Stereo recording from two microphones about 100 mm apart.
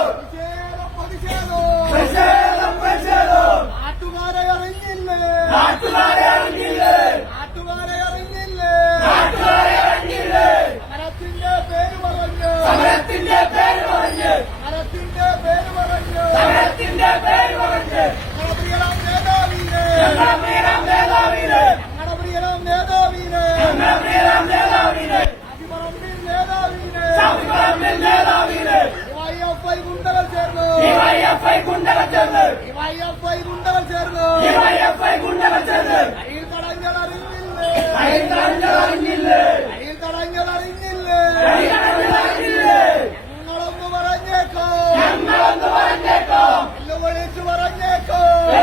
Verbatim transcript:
നാട്ടുകാരെ അറിഞ്ഞില്ലേ നാട്ടുകാരെ അറിഞ്ഞില്ലേ നാട്ടുകാരെ അറിഞ്ഞില്ലേ നാട്ടുകാരെ അറിഞ്ഞില്ലേ സമരത്തിന്റെ പേര് പറഞ്ഞു സമരത്തിന്റെ പേര് പറഞ്ഞു സമരത്തിന്റെ പേര് പറഞ്ഞു സമരത്തിന്റെ പേര് പറഞ്ഞു ഞങ്ങളുടെ പ്രിയരാം നേതാവിനെ ഞങ്ങളുടെ പ്രിയരാം നേതാവിനെ ഞങ്ങളുടെ പ്രിയരാം നേതാവിനെ ഞങ്ങളുടെ പ്രിയരാം നേതാവിനെ അതിപറമ്പിൽ നേതാവിനെ അതിപറമ്പിൽ നേതാവിനെ ഡിവൈഎഫ്ഐ ഗുണ്ടകൾ ചേർന്നു ഡിവൈഎഫ്ഐ ഗുണ്ടകൾ ചേർന്നു ഡിവൈഎഫ്ഐ ഗുണ്ടകൾ ചേർന്നു ഡിവൈഎഫ്ഐ ഗുണ്ടകൾ ചേർന്നു അരിയിൽ തടഞ്ഞൽ അറിഞ്ഞില്ലേ അരിയിൽ തടഞ്ഞൽ അറിഞ്ഞില്ലേ അരിയിൽ തടഞ്ഞൽ അറിഞ്ഞില്ലേ അരിയിൽ തടഞ്ഞൽ അറിഞ്ഞില്ലേ ഞങ്ങളൊന്ന് പറഞ്ഞേക്കോ ഞങ്ങളൊന്ന് പറഞ്ഞേക്കോ വെല്ലുവിളിച്ചു പറഞ്ഞേക്കോ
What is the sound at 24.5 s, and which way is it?
Crowd, 20° left (ahead or behind).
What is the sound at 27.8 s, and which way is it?
Crowd, 20° left (ahead or behind).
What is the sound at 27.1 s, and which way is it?
Battle cry, 20° left (ahead or behind).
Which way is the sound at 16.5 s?
20° left (ahead or behind).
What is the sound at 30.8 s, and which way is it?
Battle cry, 15° left (ahead or behind).